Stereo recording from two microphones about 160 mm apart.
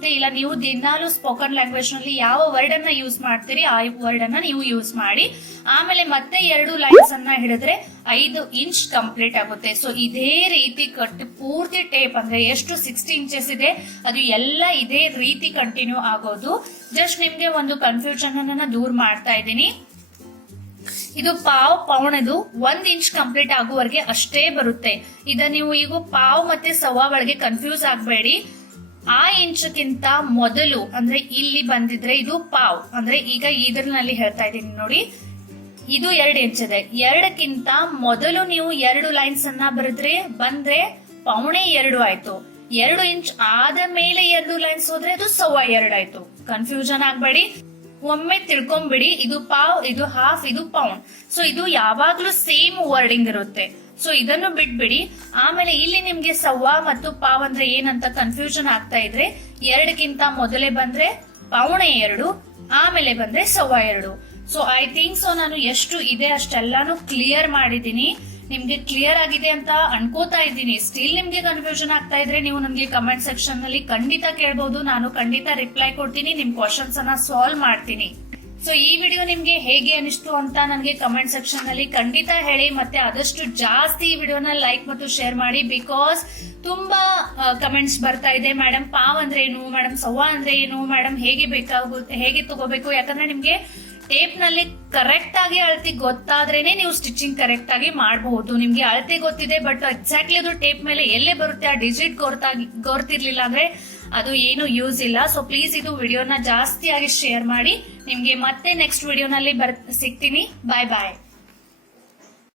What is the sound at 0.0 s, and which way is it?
A woman's voice, 50° left (ahead or behind).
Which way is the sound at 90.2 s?
45° left (ahead or behind).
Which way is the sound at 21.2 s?
60° left (ahead or behind).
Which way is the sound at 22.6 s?
55° left (ahead or behind).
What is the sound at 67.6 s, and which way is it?
A woman's voice, 40° left (ahead or behind).